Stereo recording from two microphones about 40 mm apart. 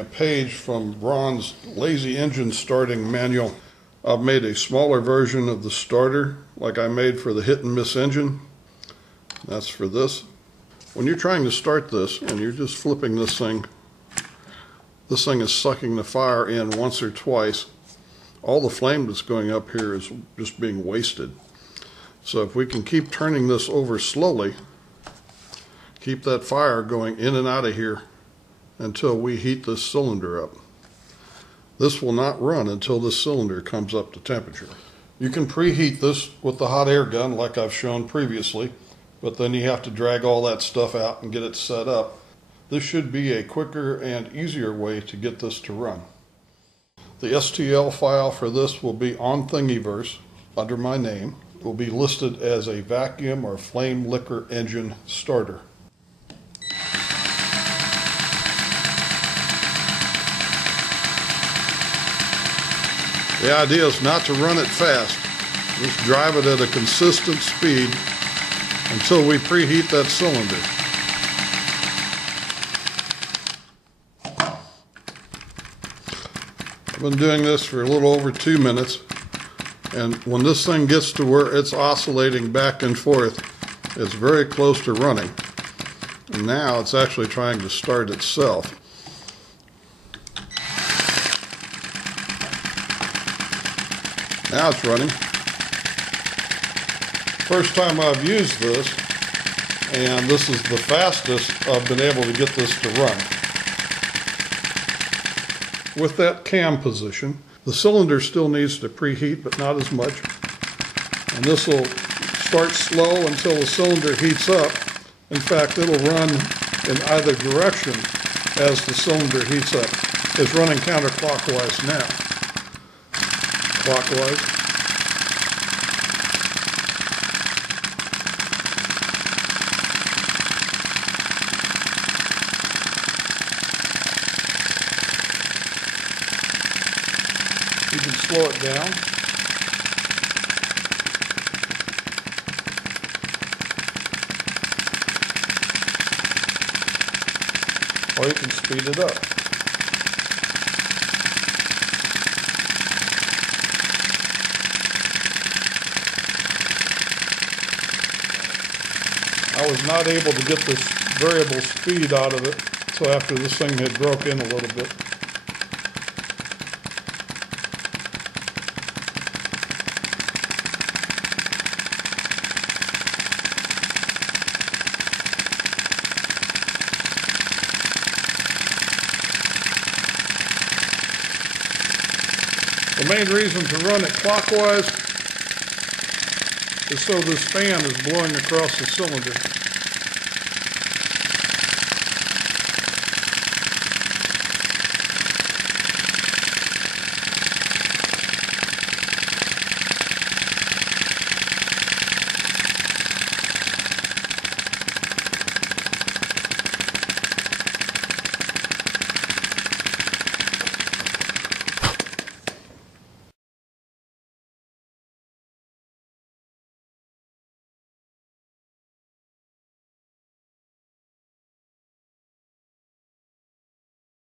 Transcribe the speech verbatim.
A page from Braun's Lazy Engine Starting Manual. I've made a smaller version of the starter like I made for the Hit and Miss engine. That's for this. When you're trying to start this and you're just flipping this thing, this thing is sucking the fire in once or twice. All the flame that's going up here is just being wasted. So if we can keep turning this over slowly, keep that fire going in and out of here until we heat this cylinder up. This will not run until this cylinder comes up to temperature. You can preheat this with the hot air gun like I've shown previously, but then you have to drag all that stuff out and get it set up. This should be a quicker and easier way to get this to run. The S T L file for this will be on Thingiverse under my name. It will be listed as a vacuum or flame liquor engine starter. The idea is not to run it fast, just drive it at a consistent speed until we preheat that cylinder. I've been doing this for a little over two minutes, and when this thing gets to where it's oscillating back and forth, it's very close to running. And now it's actually trying to start itself. Now it's running. First time I've used this, and this is the fastest I've been able to get this to run. With that cam position, the cylinder still needs to preheat, but not as much. And this will start slow until the cylinder heats up. In fact, it'll run in either direction as the cylinder heats up. It's running counterclockwise now. Clockwise. You can slow it down. Or you can speed it up. I was not able to get this variable speed out of it until after this thing had broke in a little bit. The main reason to run it clockwise is so this fan is blowing across the cylinder.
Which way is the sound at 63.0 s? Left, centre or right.
Right.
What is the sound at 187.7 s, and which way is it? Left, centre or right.
Speech, centre.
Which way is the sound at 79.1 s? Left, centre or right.
Centre.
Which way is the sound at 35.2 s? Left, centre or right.
Right.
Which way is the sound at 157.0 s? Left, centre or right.
Right.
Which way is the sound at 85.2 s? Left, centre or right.
Right.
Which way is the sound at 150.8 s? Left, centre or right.
Right.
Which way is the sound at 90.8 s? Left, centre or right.
Right.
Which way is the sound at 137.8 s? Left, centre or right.
Right.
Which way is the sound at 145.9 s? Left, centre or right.
Right.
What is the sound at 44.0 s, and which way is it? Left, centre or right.
Speech, right.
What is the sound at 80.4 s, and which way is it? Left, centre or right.
Speech, centre.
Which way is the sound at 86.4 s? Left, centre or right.
Centre.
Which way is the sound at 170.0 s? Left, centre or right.
Right.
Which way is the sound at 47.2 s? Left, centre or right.
Right.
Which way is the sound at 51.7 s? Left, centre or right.
Right.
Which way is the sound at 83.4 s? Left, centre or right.
Centre.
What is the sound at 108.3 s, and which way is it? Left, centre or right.
Speech, left.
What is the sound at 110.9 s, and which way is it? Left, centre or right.
Engine, right.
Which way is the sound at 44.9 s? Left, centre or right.
Right.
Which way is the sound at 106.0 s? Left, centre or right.
Centre.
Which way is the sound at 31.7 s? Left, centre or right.
Centre.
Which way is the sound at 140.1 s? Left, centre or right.
Right.